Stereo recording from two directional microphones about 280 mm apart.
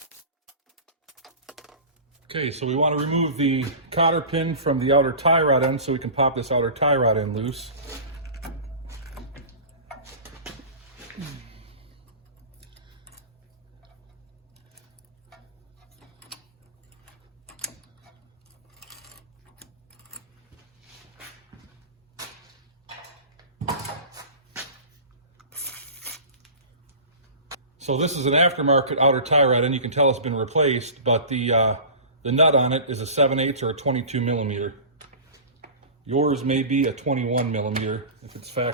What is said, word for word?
Okay, so we want to remove the cotter pin from the outer tie rod end so we can pop this outer tie rod end loose. So this is an aftermarket outer tie rod end. You can tell it's been replaced, but the uh, the nut on it is a seven eighths or a twenty-two millimeter. Yours may be a twenty-one millimeter if it's factory.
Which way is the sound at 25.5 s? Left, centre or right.
Centre.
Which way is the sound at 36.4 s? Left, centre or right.
Right.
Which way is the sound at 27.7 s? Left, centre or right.
Right.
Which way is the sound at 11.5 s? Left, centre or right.
Right.